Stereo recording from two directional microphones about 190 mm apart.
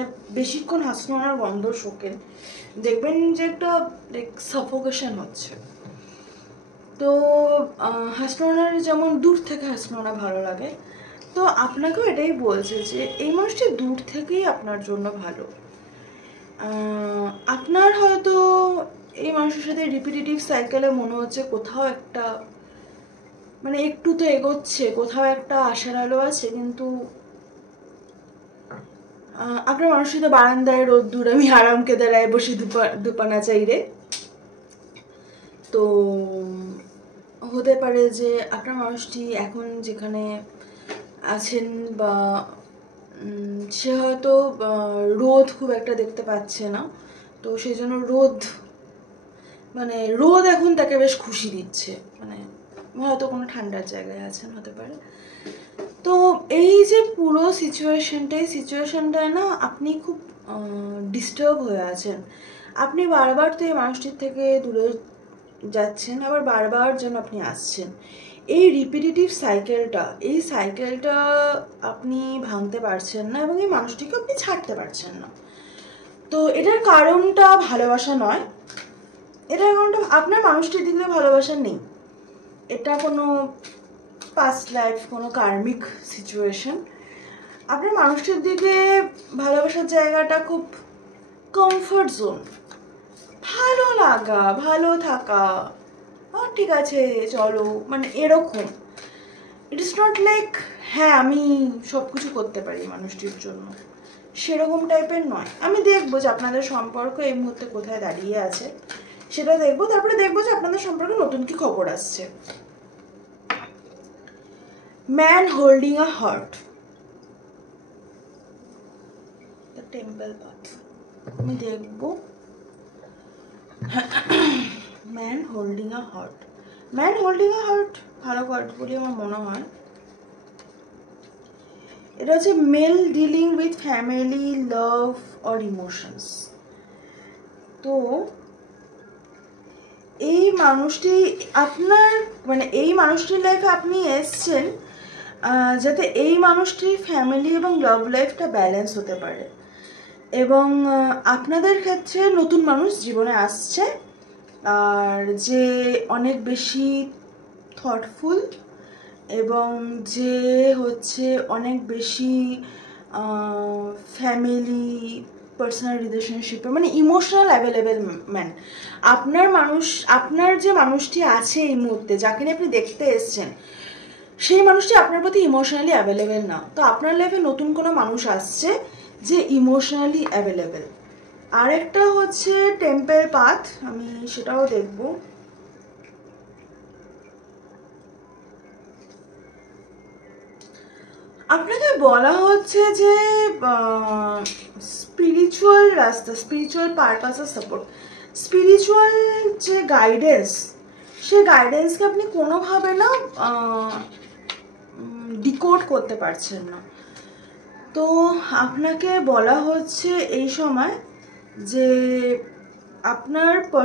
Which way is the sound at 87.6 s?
30° right (ahead or behind).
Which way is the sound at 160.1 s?
25° right (ahead or behind).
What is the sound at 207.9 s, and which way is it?
Speech, 30° right (ahead or behind).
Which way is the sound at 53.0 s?
35° right (ahead or behind).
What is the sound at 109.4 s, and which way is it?
A woman's voice, 30° right (ahead or behind).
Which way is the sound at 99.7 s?
30° right (ahead or behind).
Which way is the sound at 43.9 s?
35° right (ahead or behind).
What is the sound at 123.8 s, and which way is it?
Chuckle, 25° right (ahead or behind).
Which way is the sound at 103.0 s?
30° right (ahead or behind).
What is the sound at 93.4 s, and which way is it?
A woman's voice, 30° right (ahead or behind).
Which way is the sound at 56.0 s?
35° right (ahead or behind).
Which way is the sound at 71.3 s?
35° right (ahead or behind).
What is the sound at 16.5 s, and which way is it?
Speech, 35° right (ahead or behind).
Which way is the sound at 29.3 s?
35° right (ahead or behind).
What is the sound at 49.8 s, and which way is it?
A woman's voice, 35° right (ahead or behind).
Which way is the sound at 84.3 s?
30° right (ahead or behind).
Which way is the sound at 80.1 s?
30° right (ahead or behind).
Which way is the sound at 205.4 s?
25° right (ahead or behind).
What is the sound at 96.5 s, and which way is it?
A woman's voice, 30° right (ahead or behind).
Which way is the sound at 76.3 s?
30° right (ahead or behind).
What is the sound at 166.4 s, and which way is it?
Speech, 25° right (ahead or behind).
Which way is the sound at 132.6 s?
30° right (ahead or behind).